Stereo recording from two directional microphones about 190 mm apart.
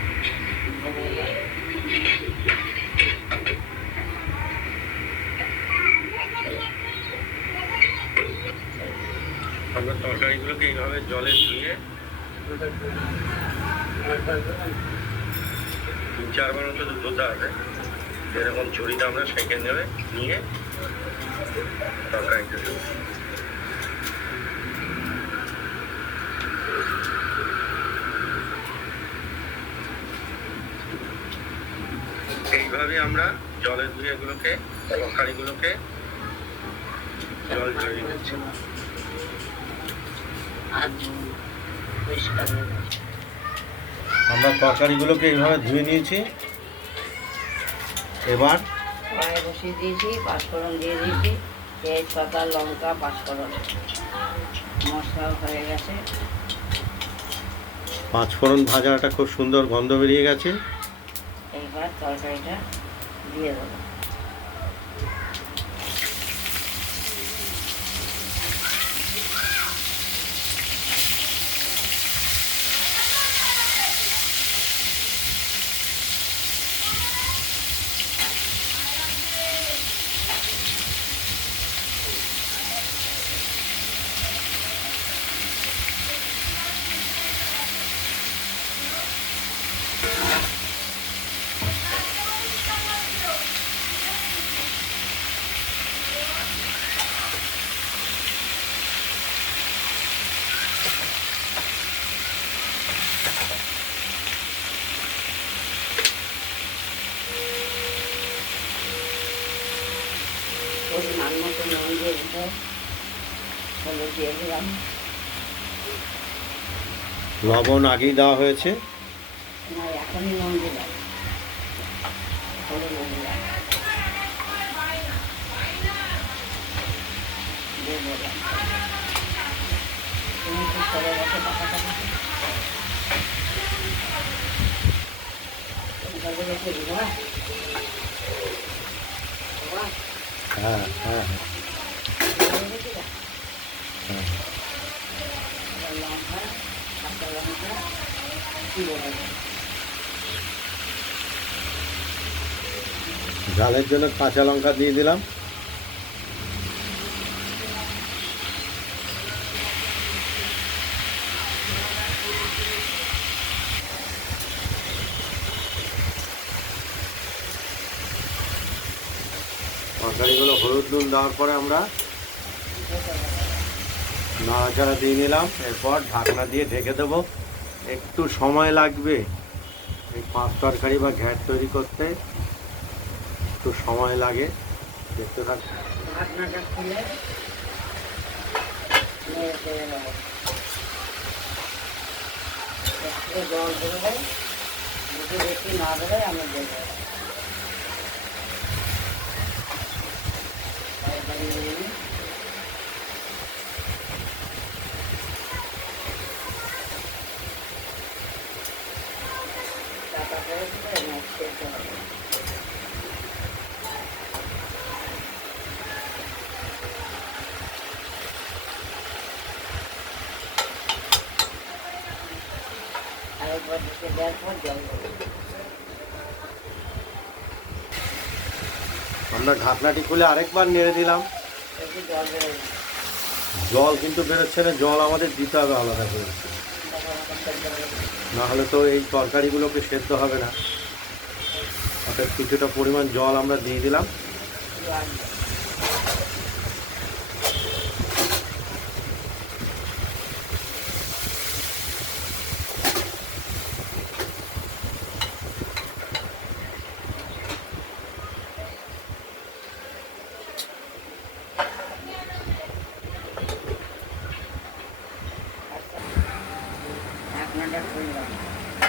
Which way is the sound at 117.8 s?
20° left (ahead or behind).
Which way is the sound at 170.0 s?
20° left (ahead or behind).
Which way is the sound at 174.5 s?
20° left (ahead or behind).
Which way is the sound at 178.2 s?
20° left (ahead or behind).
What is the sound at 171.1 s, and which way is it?
Speech, 20° left (ahead or behind).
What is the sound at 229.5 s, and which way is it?
Speech, 25° left (ahead or behind).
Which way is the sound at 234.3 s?
15° left (ahead or behind).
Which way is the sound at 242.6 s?
20° left (ahead or behind).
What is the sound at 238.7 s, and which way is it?
Speech, 20° left (ahead or behind).